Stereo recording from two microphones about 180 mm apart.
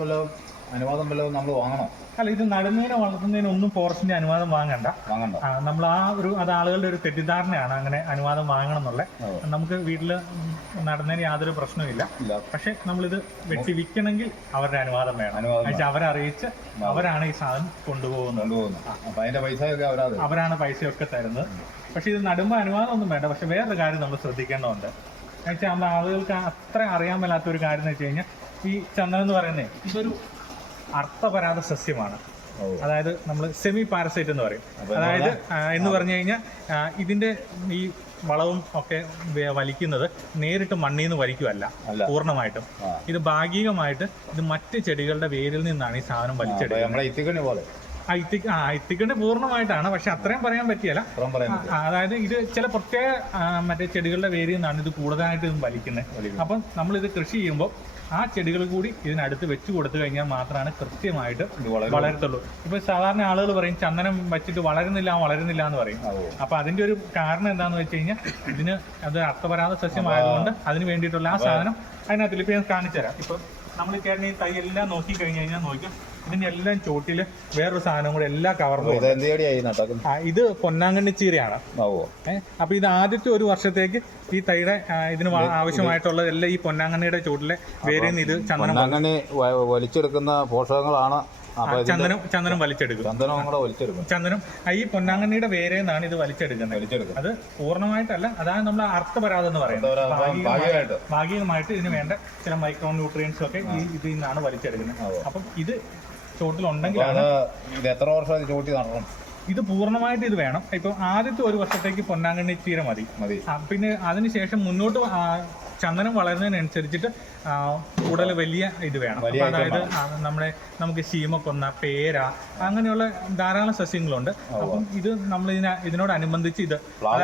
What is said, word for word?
അനുവാദം വല്ലതും നമ്മൾ വാങ്ങണോ? അല്ല, ഇത് നടുന്നതിനോ വളർത്തുന്നതിനോ ഒന്നും ഫോറസ്റ്റിന്റെ അനുവാദം വാങ്ങണ്ട വാങ്ങണ്ട നമ്മൾ ആ ഒരു അത് ആളുകളുടെ ഒരു തെറ്റിദ്ധാരണയാണ് അങ്ങനെ അനുവാദം വാങ്ങണം എന്നുള്ളത്. നമുക്ക് വീട്ടിൽ നടുന്നതിന് യാതൊരു പ്രശ്നമില്ല. പക്ഷെ നമ്മളിത് വെട്ടി വിൽക്കണമെങ്കിൽ അവരുടെ അനുവാദം വേണം. അവരെ അറിയിച്ച് അവരാണ് ഈ സാധനം കൊണ്ടുപോകുന്നത്. അവരാണ് പൈസയൊക്കെ തരുന്നത്. പക്ഷെ ഇത് നടുമ്പോൾ അനുവാദം ഒന്നും വേണ്ട. പക്ഷെ വേറൊരു കാര്യം നമ്മൾ ശ്രദ്ധിക്കേണ്ടതുണ്ട്. എന്നുവെച്ചാൽ നമ്മുടെ ആളുകൾക്ക് അത്ര അറിയാൻ മേലാത്ത ഒരു കാര്യം എന്ന് വെച്ച് കഴിഞ്ഞാൽ ഈ ചന്ദനം എന്ന് പറയുന്നത് ഇതൊരു അർത്ഥപരാത സസ്യമാണ്. അതായത് നമ്മൾ സെമി പാരസൈറ്റ് എന്ന് പറയും. അതായത് എന്ന് പറഞ്ഞു കഴിഞ്ഞാൽ ഇതിന്റെ ഈ വളവും ഒക്കെ വലിക്കുന്നത് നേരിട്ട് മണ്ണിൽ നിന്ന് വലിക്കുമല്ല പൂർണ്ണമായിട്ടും. ഇത് ഭാഗികമായിട്ട് ഇത് മറ്റ് ചെടികളുടെ വേരിൽ നിന്നാണ് ഈ സാധനം വലിച്ചെടുക്കുന്നത്. ആ ഇത്തി ആ ഇത്തിക്കണ്ടി പൂർണ്ണമായിട്ടാണ്. പക്ഷെ അത്രയും പറയാൻ പറ്റിയല്ല. അതായത് ഇത് ചില പ്രത്യേക മറ്റേ ചെടികളുടെ വേരിൽ നിന്നാണ് ഇത് കൂടുതലായിട്ട് ഇത് വലിക്കുന്നത്. അപ്പം നമ്മളിത് കൃഷി ചെയ്യുമ്പോൾ ആ ചെടികൾ കൂടി ഇതിനടുത്ത് വെച്ച് കൊടുത്തു കഴിഞ്ഞാൽ മാത്രമാണ് കൃത്യമായിട്ട് വളരത്തുള്ളൂ. ഇപ്പൊ സാധാരണ ആളുകൾ പറയും ചന്ദനം വെച്ചിട്ട് വളരുന്നില്ല വളരുന്നില്ല എന്ന് പറയും. അപ്പൊ അതിന്റെ ഒരു കാരണം എന്താന്ന് വെച്ച് കഴിഞ്ഞാൽ ഇതിന് അത് അർത്ഥപരാത സസ്യമായതുകൊണ്ട് അതിന് വേണ്ടിയിട്ടുള്ള ആ സാധനം അതിനകത്ത് ഇപ്പൊ ഞാൻ കാണിച്ചു തരാം. ഇപ്പൊ നമ്മൾ ചേട്ടൻ ഈ തൈ എല്ലാം നോക്കി കഴിഞ്ഞ് കഴിഞ്ഞാൽ നോക്കിയാൽ ഇതിന്റെ എല്ലാം ചോട്ടില് വേറൊരു സാധനം കൂടെ എല്ലാ കവർന്നും ഇത് പൊന്നാങ്കണ്ണി ചീരയാണ്. ഏഹ് അപ്പൊ ഇത് ആദ്യത്തെ ഒരു വർഷത്തേക്ക് ഈ തൈയുടെ ഇതിന് ആവശ്യമായിട്ടുള്ളത് എല്ലാം ഈ പൊന്നാങ്കണ്ണിയുടെ ചോട്ടിലെ വേറെ ഇത് ചന്ദനം വലിച്ചെടുക്കുന്ന പോഷകങ്ങളാണ്. ചന്ദനം ചന്ദനം വലിച്ചെടുക്കും ചന്ദനം ഈ പൊന്നാങ്കണ്ണിയുടെ വേരെ നിന്നാണ് ഇത് വലിച്ചെടുക്കുന്നത്. അത് പൂർണ്ണമായിട്ടല്ല, അതാണ് നമ്മൾ അർത്ഥപരാതം എന്ന് പറയുന്നത്. ഭാഗികമായിട്ട് ഇതിന് വേണ്ട ചില മൈക്രോ ന്യൂട്രിയൻസും ഒക്കെ ഈ ഇതിൽ നിന്നാണ് വലിച്ചെടുക്കുന്നത്. അപ്പം ഇത് ചോട്ടിലുണ്ടെങ്കിലാണ്. ഇത് എത്ര വർഷം ചോട്ടി നടണം? ഇത് പൂർണ്ണമായിട്ട് ഇത് വേണം. ഇപ്പൊ ആദ്യത്തെ ഒരു വർഷത്തേക്ക് പൊന്നാങ്കണ്ണി ചീര മതി മതി പിന്നെ അതിനുശേഷം മുന്നോട്ട് ചന്ദനം വളരുന്നതിനനുസരിച്ചിട്ട് കൂടുതൽ വലിയ ഇത് വേണം. അതായത് നമ്മുടെ നമുക്ക് ശീമക്കൊന്ന, പേര, അങ്ങനെയുള്ള ധാരാളം സസ്യങ്ങളുണ്ട്. അപ്പം ഇത് നമ്മൾ ഇതിനെ ഇതിനോടനുബന്ധിച്ച് ഇത്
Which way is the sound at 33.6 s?
5° left (ahead or behind).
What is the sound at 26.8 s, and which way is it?
Speech, 5° left (ahead or behind).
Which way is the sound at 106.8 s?
5° left (ahead or behind).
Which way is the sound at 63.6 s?
5° left (ahead or behind).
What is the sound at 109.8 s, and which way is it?
Speech, centre (ahead or behind).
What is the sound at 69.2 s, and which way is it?
Speech, 5° left (ahead or behind).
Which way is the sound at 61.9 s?
5° left (ahead or behind).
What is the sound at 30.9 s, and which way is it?
Speech, 15° left (ahead or behind).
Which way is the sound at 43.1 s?
5° left (ahead or behind).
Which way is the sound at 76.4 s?
15° left (ahead or behind).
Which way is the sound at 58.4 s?
5° left (ahead or behind).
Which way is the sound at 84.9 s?
10° left (ahead or behind).